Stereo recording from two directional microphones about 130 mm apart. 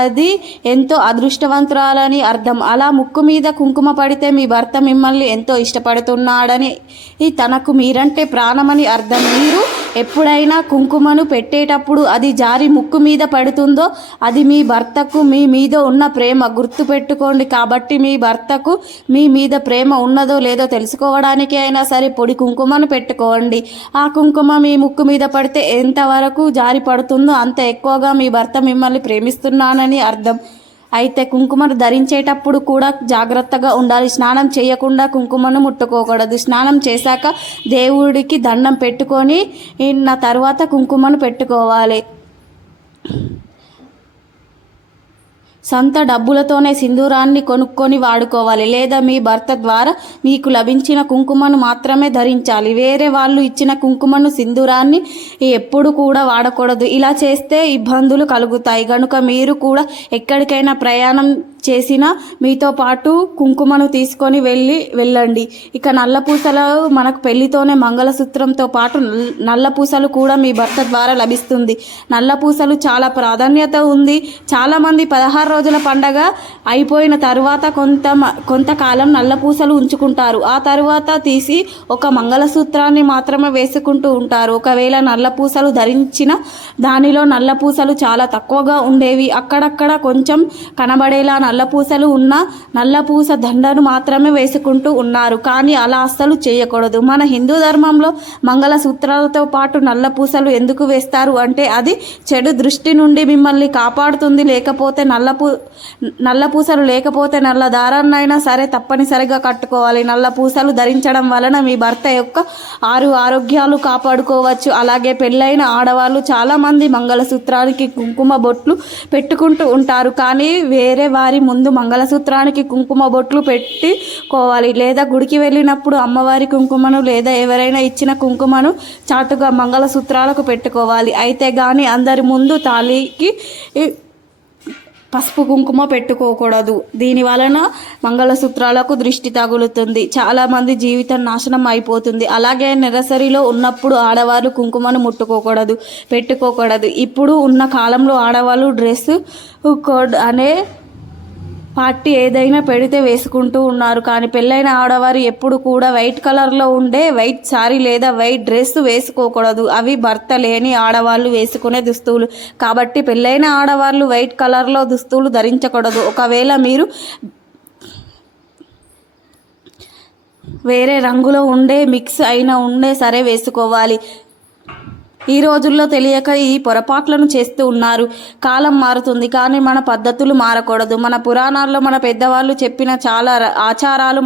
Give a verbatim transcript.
అది ఎంతో అదృష్టవంతురాలని అర్థం. అలా ముక్కు మీద కుంకుమ పడితే మీ భర్త మిమ్మల్ని ఎంతో ఇష్టపడుతున్నాడని, తనకు మీరంటే ప్రాణమని అర్థం. మీరు ఎప్పుడైనా కుంకుమను పెట్టేటప్పుడు అది జారి ముక్కు మీద పడుతుందో అది మీ భర్తకు మీ మీద ఉన్న ప్రేమ. గుర్తు పెట్టుకోండి. కాబట్టి మీ భర్తకు మీ మీద ప్రేమ ఉన్నదో లేదో తెలుసుకోవడానికి అయినా సరే పొడి కుంకుమను పెట్టుకోండి. ఆ కుంకుమ మీ ముక్కు మీద పడితే ఎంతవరకు జారి పడుతుందో అంత ఎక్కువగా మీ భర్త మిమ్మల్ని ప్రేమిస్తున్నానని అర్థం. అయితే కుంకుమను ధరించేటప్పుడు కూడా జాగ్రత్తగా ఉండాలి. స్నానం చేయకుండా కుంకుమను ముట్టుకోకూడదు. స్నానం చేశాక దేవుడికి దండం పెట్టుకొని నా తర్వాత కుంకుమను పెట్టుకోవాలి. సొంత డబ్బులతోనే సింధూరాన్ని కొనుక్కొని వాడుకోవాలి. లేదా మీ భర్త ద్వారా మీకు లభించిన కుంకుమను మాత్రమే ధరించాలి. వేరే వాళ్ళు ఇచ్చిన కుంకుమను సింధూరాన్ని ఎప్పుడు కూడా వాడకూడదు. ఇలా చేస్తే ఇబ్బందులు కలుగుతాయి. కనుక మీరు కూడా ఎక్కడికైనా ప్రయాణం చేసినా మీతో పాటు కుంకుమను తీసుకొని వెళ్ళి వెళ్ళండి. ఇక నల్లపూసలు మనకు పెళ్లితోనే మంగళసూత్రంతో పాటు నల్లపూసలు కూడా మీ భర్త ద్వారా లభిస్తుంది. నల్లపూసలు చాలా ప్రాధాన్యత ఉంది. చాలామంది పదహారు రోజుల పండగ అయిపోయిన తర్వాత కొంత కొంతకాలం నల్లపూసలు ఉంచుకుంటారు. ఆ తర్వాత తీసి ఒక మంగళసూత్రాన్ని మాత్రమే వేసుకుంటూ ఉంటారు. ఒకవేళ నల్లపూసలు ధరించిన దానిలో నల్లపూసలు చాలా తక్కువగా ఉండేవి. అక్కడక్కడ కొంచెం కనబడేలా నల్లపూసలు ఉన్న నల్లపూస దండను మాత్రమే వేసుకుంటూ ఉన్నారు. కానీ అలా అస్సలు చేయకూడదు. మన హిందూ ధర్మంలో మంగళసూత్రాలతో పాటు నల్లపూసలు ఎందుకు వేస్తారు అంటే అది చెడు దృష్టి నుండి మిమ్మల్ని కాపాడుతుంది. లేకపోతే నల్లపూ నల్లపూసలు లేకపోతే నల్ల దారాన్నైనా సరే తప్పనిసరిగా కట్టుకోవాలి. నల్లపూసలు ధరించడం వలన మీ భర్త యొక్క ఆరు ఆరోగ్యాలు కాపాడుకోవచ్చు. అలాగే పెళ్ళైన ఆడవాళ్ళు చాలామంది మంగళసూత్రానికి కుంకుమ బొట్లు పెట్టుకుంటూ ఉంటారు. కానీ వేరే వారి ముందు మంగళసూత్రానికి కుంకుమ బొట్లు పెట్టుకోవాలి. లేదా గుడికి వెళ్ళినప్పుడు అమ్మవారి కుంకుమను లేదా ఎవరైనా ఇచ్చిన కుంకుమను చాటుగా మంగళసూత్రాలకు పెట్టుకోవాలి. అయితే కానీ అందరి ముందు తాళికి పసుపు కుంకుమ పెట్టుకోకూడదు. దీని వలన మంగళసూత్రాలకు దృష్టి తగులుతుంది. చాలామంది జీవితం నాశనం అయిపోతుంది. అలాగే నెరసరిలో ఉన్నప్పుడు ఆడవాళ్ళు కుంకుమను ముట్టుకోకూడదు, పెట్టుకోకూడదు. ఇప్పుడు ఉన్న కాలంలో ఆడవాళ్ళు డ్రెస్ కోడ్ అనే పార్టీ ఏదైనా పెడితే వేసుకుంటూ ఉన్నారు. కానీ పెళ్ళైన ఆడవారు ఎప్పుడు కూడా వైట్ కలర్లో ఉండే వైట్ శారీ లేదా వైట్ డ్రెస్ వేసుకోకూడదు. అవి భర్త లేని ఆడవాళ్ళు వేసుకునే దుస్తులు. కాబట్టి పెళ్ళైన ఆడవాళ్ళు వైట్ కలర్లో దుస్తులు ధరించకూడదు. ఒకవేళ మీరు వేరే రంగులో ఉండే మిక్స్ అయినా ఉండే సరే వేసుకోవాలి. ఈ రోజుల్లో తెలియక ఈ పొరపాట్లను చేస్తూ ఉన్నారు. కాలం మారుతుంది కానీ మన పద్ధతులు మారకూడదు. మన పురాణాల్లో మన పెద్దవాళ్ళు చెప్పిన చాలా ఆచారాలు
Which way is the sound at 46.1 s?
35° right (ahead or behind).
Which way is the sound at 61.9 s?
35° right (ahead or behind).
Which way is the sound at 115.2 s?
40° right (ahead or behind).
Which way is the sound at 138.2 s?
30° right (ahead or behind).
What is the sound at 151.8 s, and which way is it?
A woman's voice, 45° right (ahead or behind).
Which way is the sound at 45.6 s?
35° right (ahead or behind).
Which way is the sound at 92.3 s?
40° right (ahead or behind).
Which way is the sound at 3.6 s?
25° right (ahead or behind).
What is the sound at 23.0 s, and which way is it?
A woman's voice, 35° right (ahead or behind).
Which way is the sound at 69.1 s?
40° right (ahead or behind).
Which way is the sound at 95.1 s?
40° right (ahead or behind).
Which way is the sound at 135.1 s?
35° right (ahead or behind).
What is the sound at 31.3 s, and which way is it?
A woman's voice, 25° right (ahead or behind).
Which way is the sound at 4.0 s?
35° right (ahead or behind).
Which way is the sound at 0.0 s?
40° right (ahead or behind).